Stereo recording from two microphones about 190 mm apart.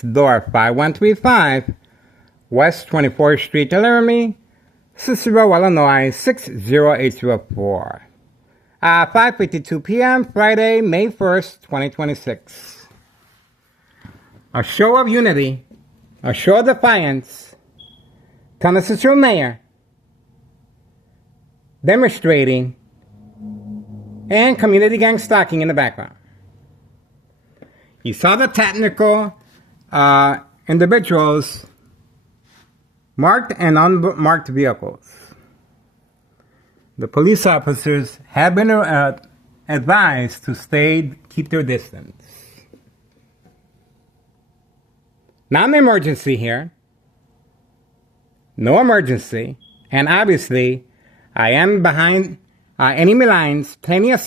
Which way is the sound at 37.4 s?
35° right (ahead or behind).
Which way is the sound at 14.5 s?
15° right (ahead or behind).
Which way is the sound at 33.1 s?
10° right (ahead or behind).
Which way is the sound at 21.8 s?
20° right (ahead or behind).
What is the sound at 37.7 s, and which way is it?
Speech, 10° right (ahead or behind).